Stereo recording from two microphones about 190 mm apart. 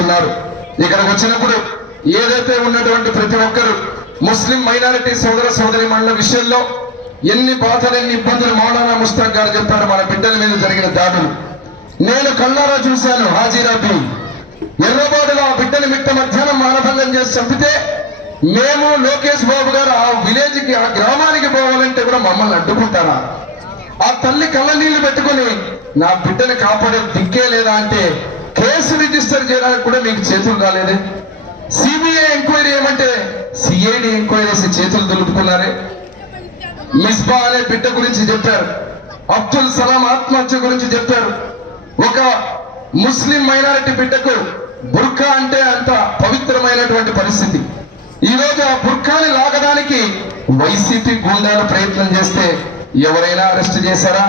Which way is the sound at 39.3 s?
45° left (ahead or behind).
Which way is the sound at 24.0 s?
45° left (ahead or behind).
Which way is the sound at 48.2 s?
45° left (ahead or behind).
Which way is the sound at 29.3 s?
45° left (ahead or behind).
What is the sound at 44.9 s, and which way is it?
A man's voice, 45° left (ahead or behind).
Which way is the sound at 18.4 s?
50° left (ahead or behind).